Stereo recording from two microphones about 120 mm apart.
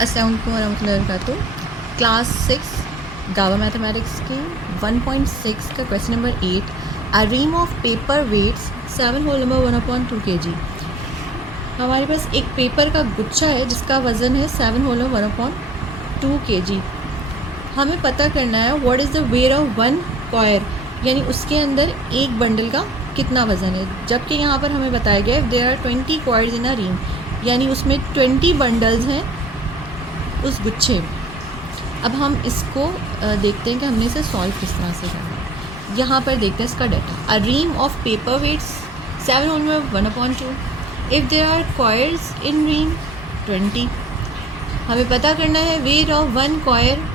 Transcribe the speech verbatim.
अस्सलाम वालेकुम warahmatullahi wabarakatuh। Class six गावा मैथमेटिक्स की वन पॉइंट सिक्स का question number eight. A ring of paper weights seven whole number one upon two के जी। हमारे पास एक पेपर का गुच्छा है जिसका वज़न है seven whole number one upon two के जी। हमें पता करना है what is the weight of one coir, यानी उसके अंदर एक बंडल का कितना वज़न है। जबकि यहाँ पर हमें बताया गया है there are twenty choirs in a ring, यानी उसमें ट्वेंटी बंडल्स हैं उस गुच्छे में। अब हम इसको देखते हैं कि हमने इसे सॉल्व किस तरह से करना है। यहाँ पर देखते हैं इसका data. A ring of paper weights seven whole one upon two. If there are choirs in ring twenty, हमें पता करना है वेट ऑफ वन कॉयर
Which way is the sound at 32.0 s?
50° right (ahead or behind).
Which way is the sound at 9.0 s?
55° right (ahead or behind).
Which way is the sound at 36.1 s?
40° right (ahead or behind).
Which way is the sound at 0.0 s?
25° right (ahead or behind).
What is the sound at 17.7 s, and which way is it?
A woman's voice, 55° right (ahead or behind).